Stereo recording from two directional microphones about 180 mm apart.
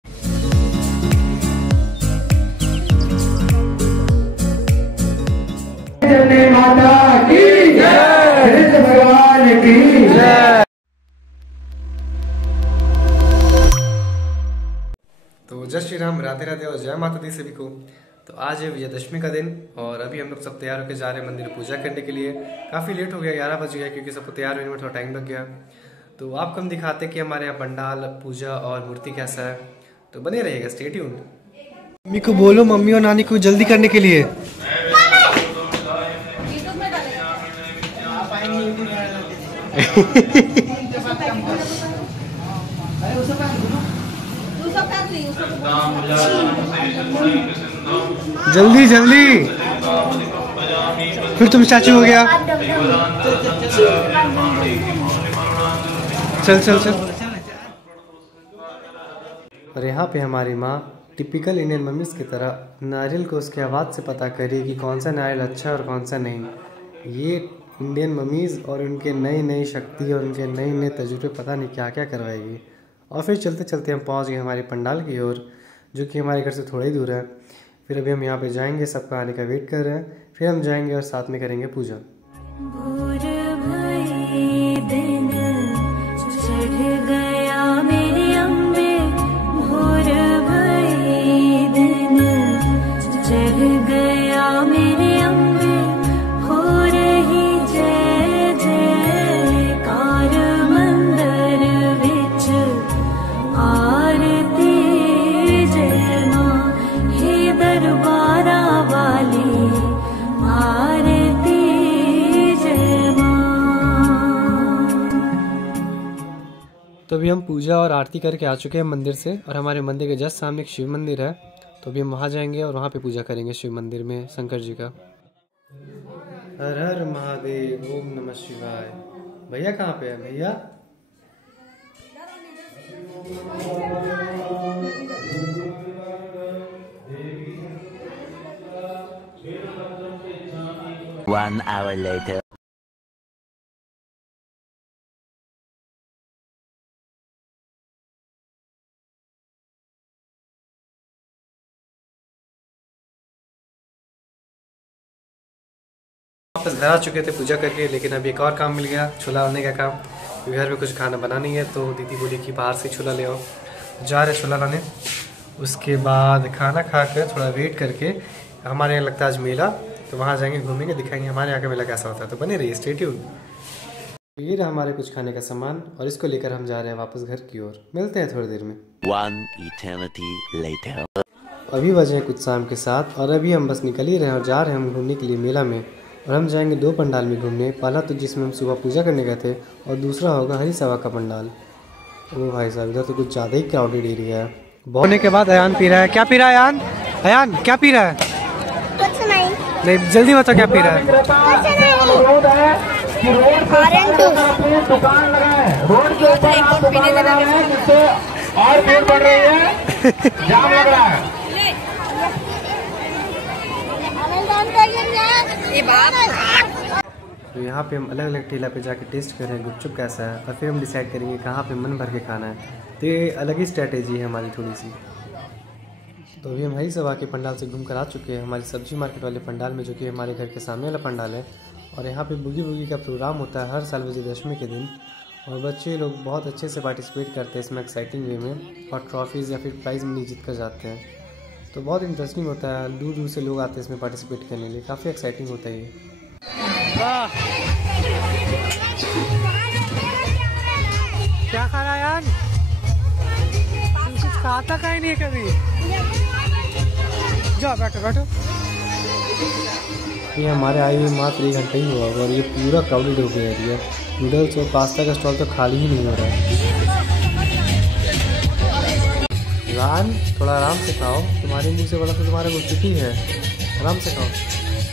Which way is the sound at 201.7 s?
10° right (ahead or behind).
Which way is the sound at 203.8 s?
15° right (ahead or behind).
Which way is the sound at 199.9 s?
Centre (ahead or behind).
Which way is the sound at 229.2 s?
20° left (ahead or behind).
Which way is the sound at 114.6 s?
Centre (ahead or behind).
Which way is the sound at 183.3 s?
20° left (ahead or behind).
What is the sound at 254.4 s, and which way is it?
Speech, 10° right (ahead or behind).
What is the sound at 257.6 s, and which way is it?
Speech, 10° right (ahead or behind).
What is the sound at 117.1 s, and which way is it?
Speech, 35° left (ahead or behind).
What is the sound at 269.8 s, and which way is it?
Speech, 20° left (ahead or behind).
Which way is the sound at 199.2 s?
10° right (ahead or behind).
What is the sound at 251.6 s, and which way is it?
Speech, 10° right (ahead or behind).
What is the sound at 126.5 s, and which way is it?
Mantra, 45° left (ahead or behind).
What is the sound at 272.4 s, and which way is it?
Speech, 65° right (ahead or behind).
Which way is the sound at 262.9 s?
20° left (ahead or behind).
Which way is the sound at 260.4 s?
20° left (ahead or behind).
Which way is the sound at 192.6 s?
20° left (ahead or behind).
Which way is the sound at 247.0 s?
5° right (ahead or behind).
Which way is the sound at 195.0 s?
5° left (ahead or behind).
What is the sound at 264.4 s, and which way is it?
Speech, 25° left (ahead or behind).